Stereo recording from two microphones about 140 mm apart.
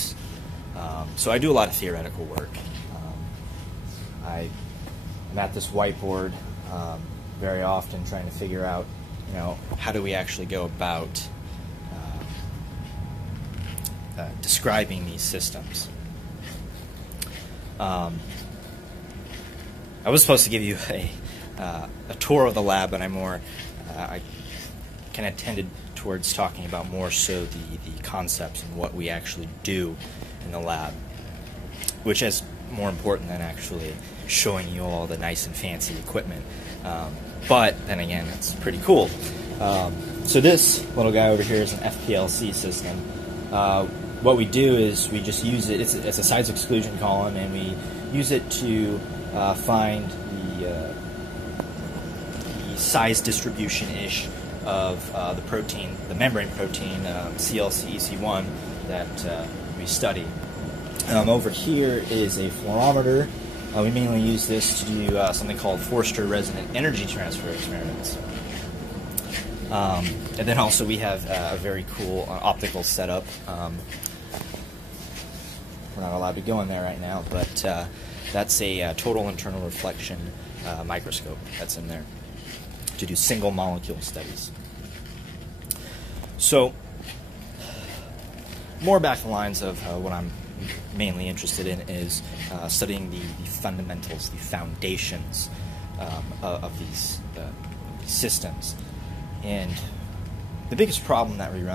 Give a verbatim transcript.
Um, so I do a lot of theoretical work. Um, I am at this whiteboard um, very often trying to figure out, you know, how do we actually go about uh, uh, describing these systems. Um, I was supposed to give you a, uh, a tour of the lab, but I more uh, I kind of tended towards talking about more so the, the concepts and what we actually do in the lab, which is more important than actually showing you all the nice and fancy equipment. Um, but then again, it's pretty cool. Um, so this little guy over here is an F P L C system. Uh, what we do is we just use it, it's, it's a size exclusion column, and we use it to uh, find the, uh, the size distribution-ish of uh, the protein, the membrane protein, um, C L C E C one, that uh, we study. Um, over here is a fluorometer. Uh, we mainly use this to do uh, something called Forster resonant energy transfer experiments. Um, and then also we have uh, a very cool uh, optical setup. Um, we're not allowed to go in there right now, but uh, that's a uh, total internal reflection uh, microscope that's in there to do single molecule studies. So, more back the lines of uh, what I'm mainly interested in is uh, studying the, the fundamentals, the foundations um, of, of these, uh, these systems. And the biggest problem that we run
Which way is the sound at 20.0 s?
10° right (ahead or behind).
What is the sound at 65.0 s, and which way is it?
Speech, 10° right (ahead or behind).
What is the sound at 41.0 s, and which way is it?
Speech, 40° right (ahead or behind).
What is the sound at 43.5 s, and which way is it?
Speech, 40° right (ahead or behind).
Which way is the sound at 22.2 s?
Centre (ahead or behind).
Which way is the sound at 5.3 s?
30° right (ahead or behind).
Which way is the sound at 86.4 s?
5° right (ahead or behind).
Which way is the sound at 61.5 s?
40° right (ahead or behind).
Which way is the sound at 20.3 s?
5° right (ahead or behind).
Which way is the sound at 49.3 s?
40° right (ahead or behind).